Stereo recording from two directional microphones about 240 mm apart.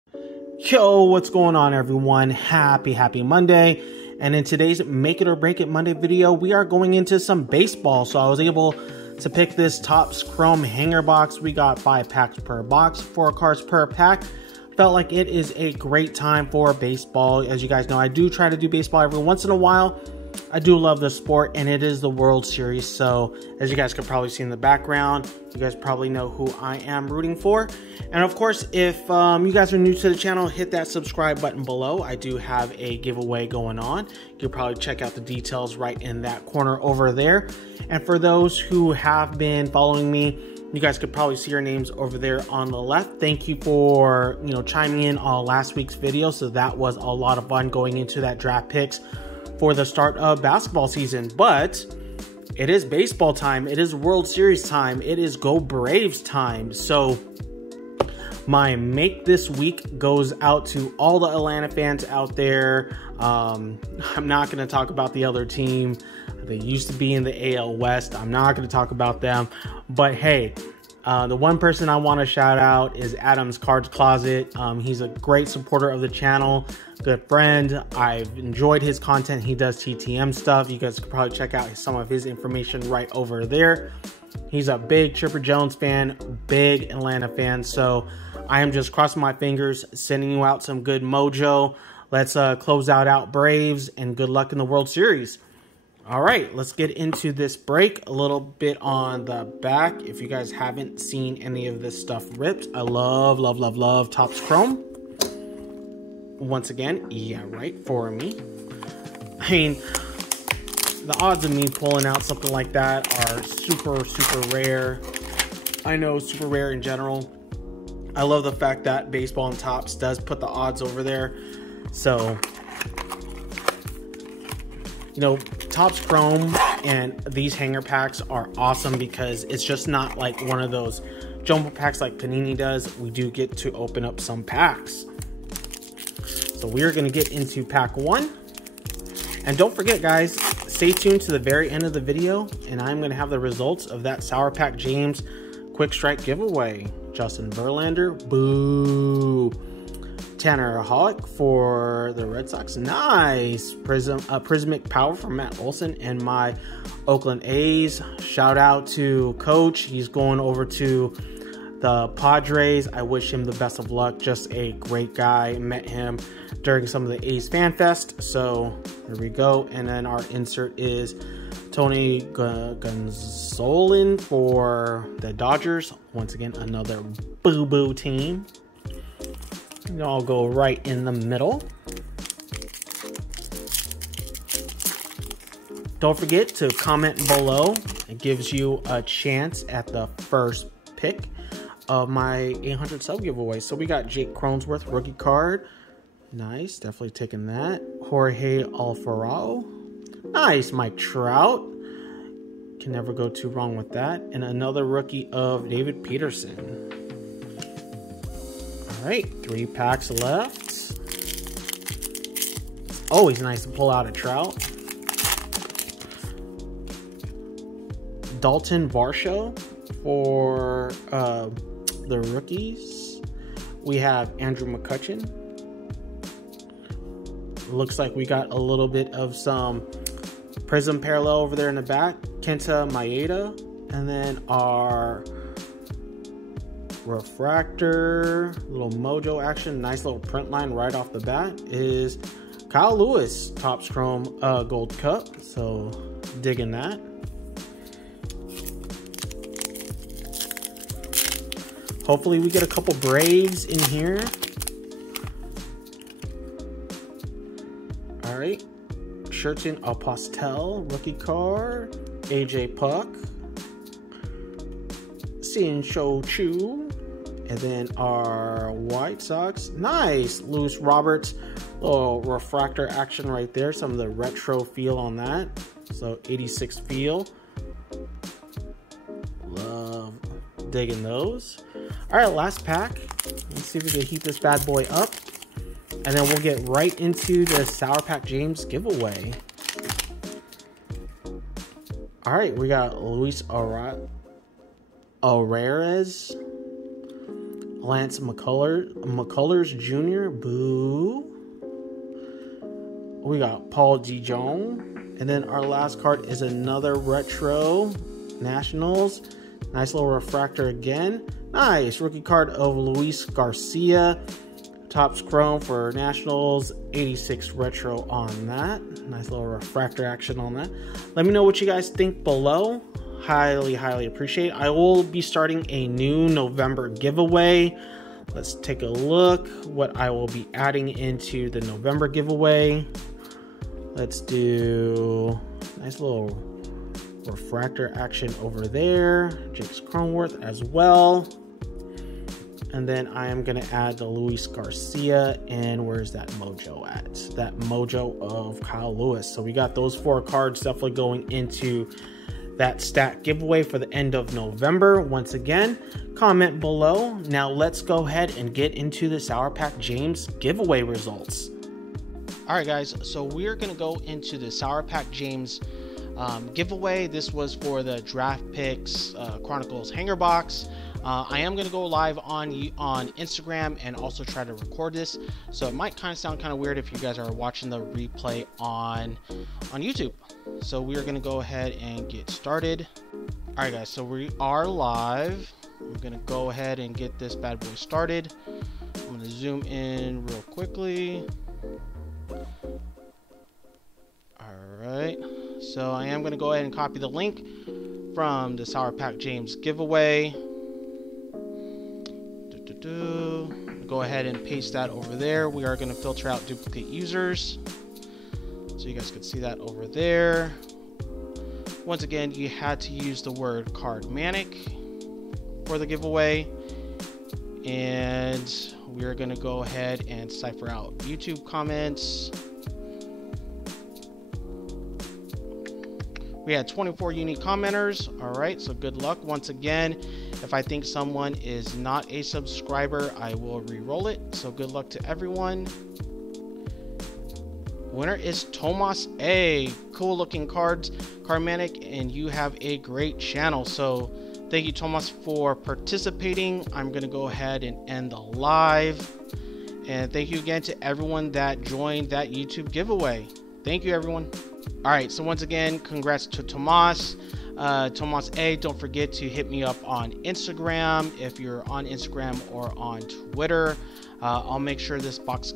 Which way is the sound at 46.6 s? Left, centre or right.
Centre.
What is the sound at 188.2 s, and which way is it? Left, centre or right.
Speech, centre.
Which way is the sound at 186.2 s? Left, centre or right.
Centre.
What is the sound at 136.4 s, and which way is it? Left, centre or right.
Speech, centre.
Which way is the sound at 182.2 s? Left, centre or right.
Centre.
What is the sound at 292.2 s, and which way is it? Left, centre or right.
Speech, centre.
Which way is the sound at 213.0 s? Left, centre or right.
Centre.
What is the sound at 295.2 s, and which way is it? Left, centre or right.
Speech, centre.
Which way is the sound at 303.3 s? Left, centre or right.
Centre.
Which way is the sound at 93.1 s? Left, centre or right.
Centre.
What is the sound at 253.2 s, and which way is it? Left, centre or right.
Speech, centre.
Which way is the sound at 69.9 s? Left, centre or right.
Centre.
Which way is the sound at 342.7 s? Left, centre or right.
Centre.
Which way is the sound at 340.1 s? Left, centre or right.
Centre.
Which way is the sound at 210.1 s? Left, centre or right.
Centre.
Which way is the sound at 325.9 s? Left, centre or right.
Centre.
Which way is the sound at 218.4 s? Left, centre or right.
Centre.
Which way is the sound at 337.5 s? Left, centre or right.
Centre.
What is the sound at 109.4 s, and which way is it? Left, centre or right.
Speech, centre.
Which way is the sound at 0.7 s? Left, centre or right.
Centre.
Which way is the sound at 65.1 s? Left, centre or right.
Centre.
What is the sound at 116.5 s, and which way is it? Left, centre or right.
Speech, centre.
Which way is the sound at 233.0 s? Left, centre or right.
Centre.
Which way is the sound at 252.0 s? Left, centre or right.
Centre.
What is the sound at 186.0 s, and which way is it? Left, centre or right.
Speech, centre.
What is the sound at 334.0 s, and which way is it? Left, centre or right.
Speech, centre.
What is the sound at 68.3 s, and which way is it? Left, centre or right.
Speech, centre.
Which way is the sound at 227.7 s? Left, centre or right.
Centre.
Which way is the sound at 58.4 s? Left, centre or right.
Centre.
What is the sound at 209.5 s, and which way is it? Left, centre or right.
Speech, centre.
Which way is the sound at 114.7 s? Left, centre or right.
Centre.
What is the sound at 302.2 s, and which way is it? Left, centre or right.
Music, centre.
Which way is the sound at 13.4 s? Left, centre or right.
Centre.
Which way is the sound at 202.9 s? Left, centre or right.
Centre.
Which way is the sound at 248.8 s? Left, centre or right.
Centre.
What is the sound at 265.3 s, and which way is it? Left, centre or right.
Speech, centre.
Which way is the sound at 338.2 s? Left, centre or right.
Centre.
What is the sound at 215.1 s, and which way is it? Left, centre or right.
Music, centre.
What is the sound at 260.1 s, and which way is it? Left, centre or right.
Speech, centre.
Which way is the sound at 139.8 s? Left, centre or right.
Centre.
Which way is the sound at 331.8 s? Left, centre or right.
Centre.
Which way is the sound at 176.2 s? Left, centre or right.
Centre.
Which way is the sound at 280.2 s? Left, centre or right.
Centre.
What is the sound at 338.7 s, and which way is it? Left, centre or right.
Speech, centre.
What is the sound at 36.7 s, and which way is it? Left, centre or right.
Speech, centre.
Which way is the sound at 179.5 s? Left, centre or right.
Centre.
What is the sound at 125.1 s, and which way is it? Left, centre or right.
Speech, centre.